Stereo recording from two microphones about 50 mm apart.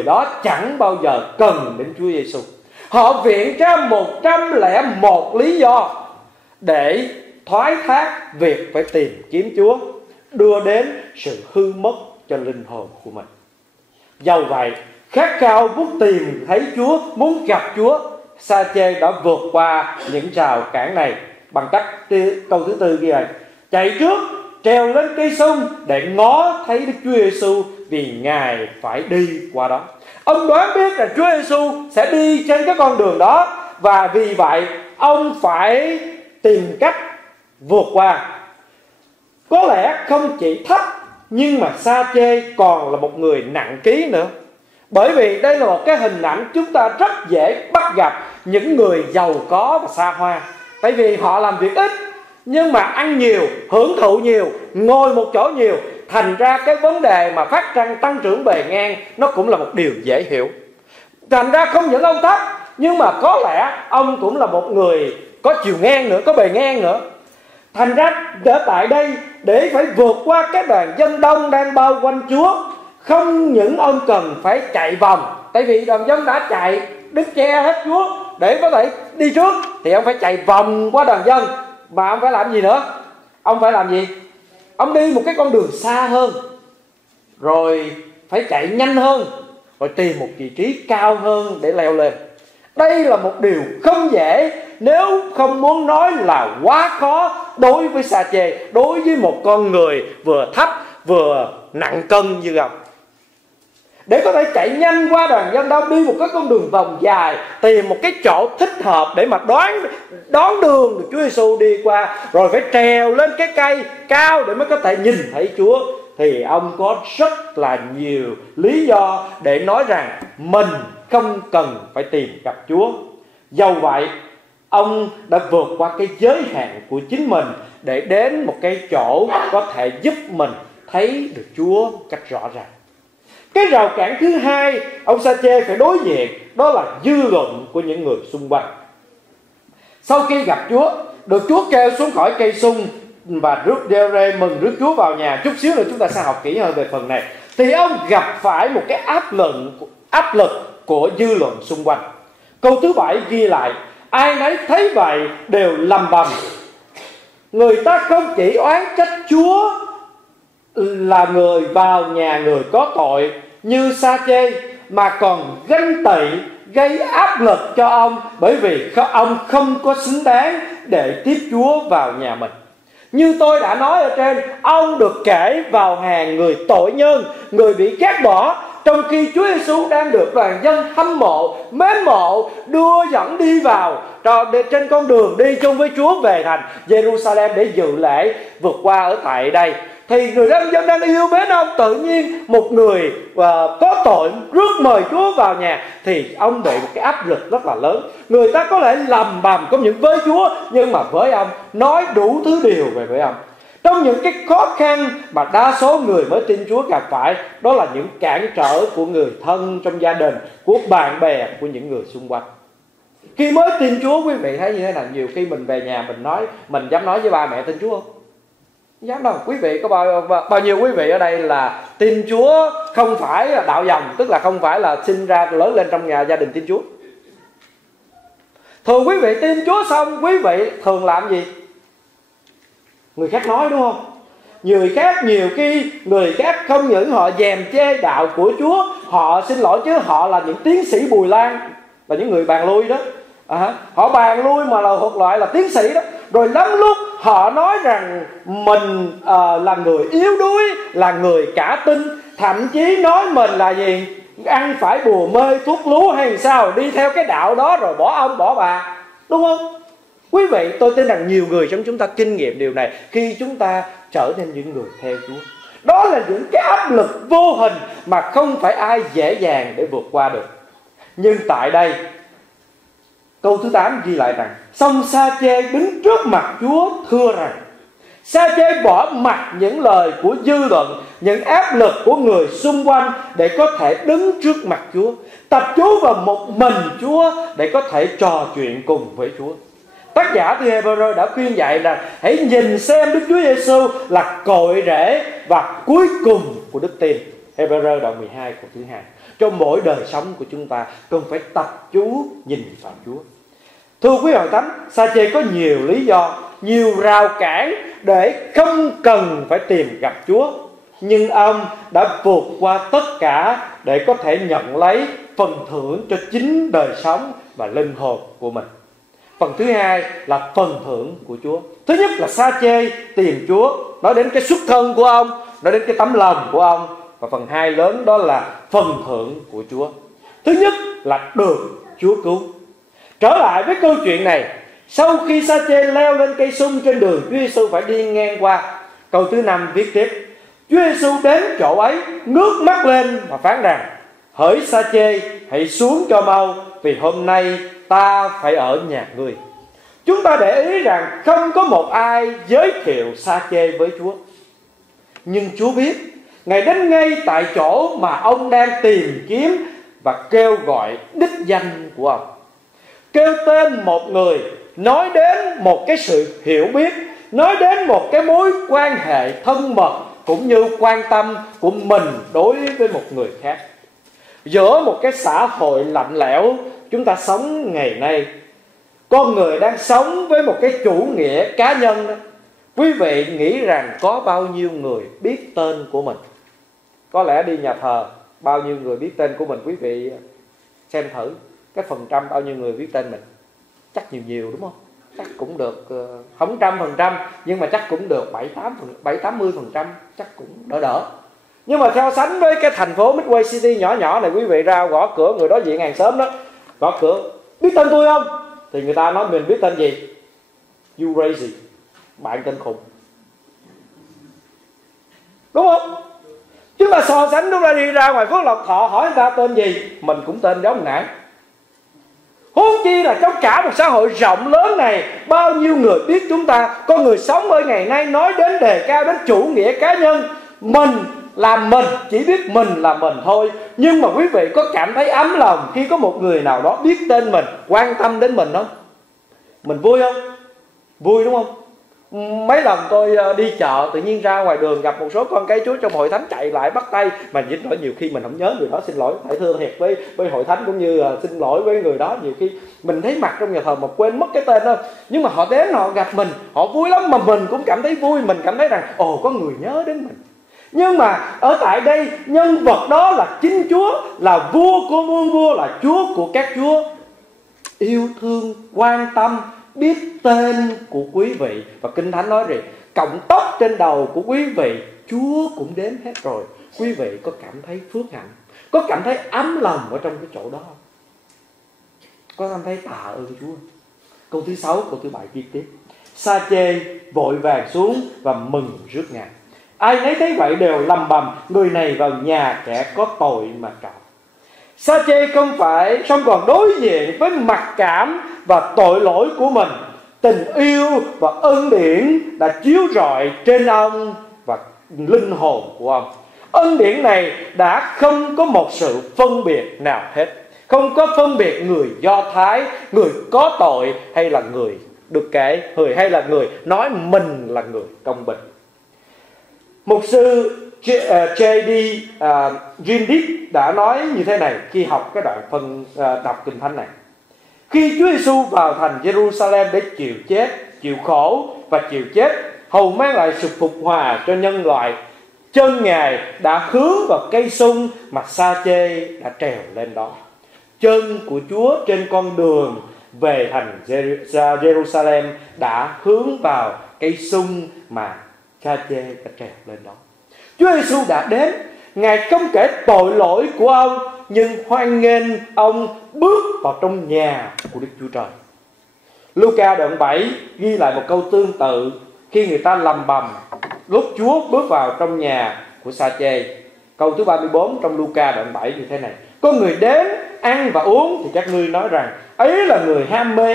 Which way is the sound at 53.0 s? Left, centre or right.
Centre.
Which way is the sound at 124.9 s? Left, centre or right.
Left.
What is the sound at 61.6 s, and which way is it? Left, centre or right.
A man's voice, centre.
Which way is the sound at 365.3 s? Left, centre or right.
Centre.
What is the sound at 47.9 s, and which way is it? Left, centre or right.
Chop, centre.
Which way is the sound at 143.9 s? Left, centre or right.
Left.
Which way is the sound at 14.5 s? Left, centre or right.
Centre.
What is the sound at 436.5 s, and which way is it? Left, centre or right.
A man's voice, centre.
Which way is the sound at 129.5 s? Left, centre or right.
Centre.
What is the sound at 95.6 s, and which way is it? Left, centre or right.
A man's voice, centre.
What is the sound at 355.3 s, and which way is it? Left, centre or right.
A man's voice, left.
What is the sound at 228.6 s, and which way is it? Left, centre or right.
Speech, centre.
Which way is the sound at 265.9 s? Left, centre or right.
Centre.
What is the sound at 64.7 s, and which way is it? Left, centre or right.
A woman's voice, centre.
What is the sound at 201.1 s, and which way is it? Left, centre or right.
A man's voice, left.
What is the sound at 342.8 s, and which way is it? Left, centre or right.
A man's voice, centre.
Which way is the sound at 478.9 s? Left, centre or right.
Left.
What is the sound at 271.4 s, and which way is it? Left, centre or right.
Speech, centre.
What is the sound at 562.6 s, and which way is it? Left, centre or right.
Speech, left.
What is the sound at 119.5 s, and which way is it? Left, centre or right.
A man's voice, centre.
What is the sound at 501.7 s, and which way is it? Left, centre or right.
Speech, left.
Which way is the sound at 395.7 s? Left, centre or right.
Centre.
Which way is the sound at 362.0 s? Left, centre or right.
Left.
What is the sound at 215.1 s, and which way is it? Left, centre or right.
Speech, centre.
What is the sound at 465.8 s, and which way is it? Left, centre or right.
Speech, left.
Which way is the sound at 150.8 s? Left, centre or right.
Left.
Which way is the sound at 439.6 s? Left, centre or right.
Left.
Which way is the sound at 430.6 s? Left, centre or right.
Left.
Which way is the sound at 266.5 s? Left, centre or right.
Left.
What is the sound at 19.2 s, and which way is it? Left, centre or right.
Speech, left.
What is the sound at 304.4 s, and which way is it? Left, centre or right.
A man's voice, centre.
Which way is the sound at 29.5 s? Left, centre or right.
Left.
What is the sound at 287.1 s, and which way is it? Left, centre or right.
A man's voice, centre.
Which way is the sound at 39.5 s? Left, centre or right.
Centre.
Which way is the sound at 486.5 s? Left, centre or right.
Left.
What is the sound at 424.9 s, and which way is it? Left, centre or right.
Speech, centre.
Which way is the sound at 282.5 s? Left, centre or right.
Left.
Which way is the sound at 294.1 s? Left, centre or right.
Centre.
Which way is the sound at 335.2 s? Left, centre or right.
Centre.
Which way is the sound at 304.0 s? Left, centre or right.
Centre.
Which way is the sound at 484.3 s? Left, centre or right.
Left.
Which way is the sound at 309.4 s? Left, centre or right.
Centre.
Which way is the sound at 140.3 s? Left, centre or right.
Left.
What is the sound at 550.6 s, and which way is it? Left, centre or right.
Speech, centre.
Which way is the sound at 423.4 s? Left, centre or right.
Centre.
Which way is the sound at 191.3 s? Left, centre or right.
Centre.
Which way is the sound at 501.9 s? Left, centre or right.
Centre.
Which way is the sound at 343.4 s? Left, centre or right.
Centre.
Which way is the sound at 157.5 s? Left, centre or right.
Left.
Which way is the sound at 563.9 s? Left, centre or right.
Left.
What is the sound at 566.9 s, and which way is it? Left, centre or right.
Speech, left.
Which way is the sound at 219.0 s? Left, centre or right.
Left.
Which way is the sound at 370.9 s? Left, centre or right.
Centre.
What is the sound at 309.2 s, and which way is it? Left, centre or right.
Speech, centre.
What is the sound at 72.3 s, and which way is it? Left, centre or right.
A man's voice, left.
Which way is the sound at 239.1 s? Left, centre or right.
Left.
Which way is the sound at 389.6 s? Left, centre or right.
Left.